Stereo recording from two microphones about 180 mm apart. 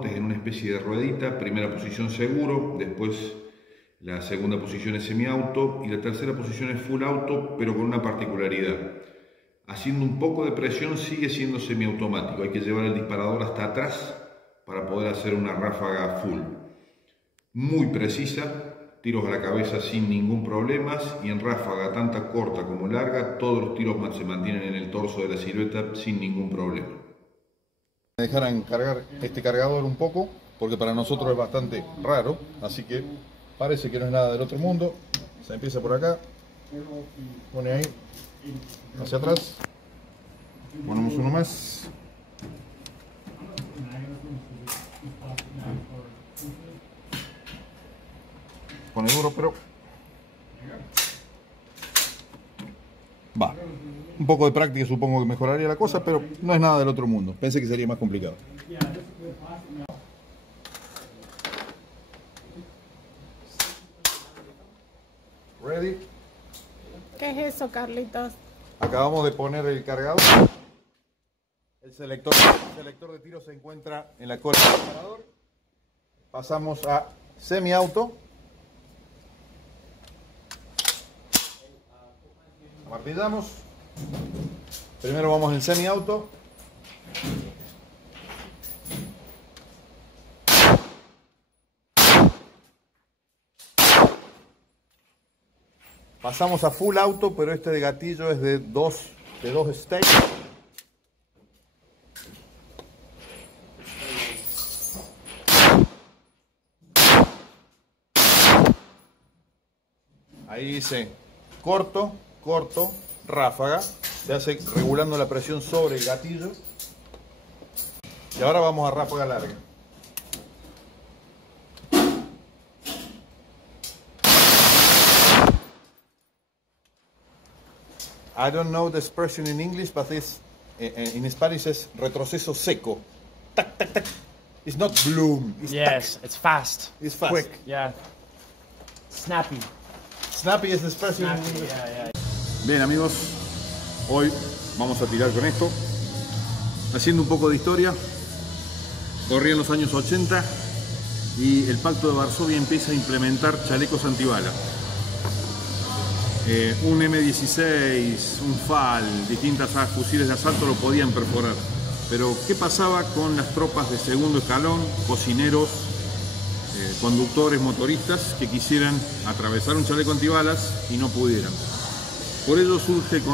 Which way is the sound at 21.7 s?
Centre (ahead or behind).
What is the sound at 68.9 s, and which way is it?
Speech, 15° right (ahead or behind).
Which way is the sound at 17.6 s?
Centre (ahead or behind).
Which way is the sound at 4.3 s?
Centre (ahead or behind).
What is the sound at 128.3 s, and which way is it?
Speech, 15° right (ahead or behind).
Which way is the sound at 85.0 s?
15° right (ahead or behind).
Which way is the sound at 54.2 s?
30° right (ahead or behind).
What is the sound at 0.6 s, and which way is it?
A man's voice, centre (ahead or behind).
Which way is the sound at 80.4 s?
Centre (ahead or behind).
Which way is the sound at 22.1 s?
Centre (ahead or behind).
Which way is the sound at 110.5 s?
10° right (ahead or behind).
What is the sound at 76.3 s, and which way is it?
Speech, 15° right (ahead or behind).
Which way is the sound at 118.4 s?
10° right (ahead or behind).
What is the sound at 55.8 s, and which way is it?
A man's voice, 20° right (ahead or behind).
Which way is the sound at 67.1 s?
20° left (ahead or behind).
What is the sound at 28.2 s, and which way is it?
A man's voice, 20° right (ahead or behind).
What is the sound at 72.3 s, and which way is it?
Speech, 15° right (ahead or behind).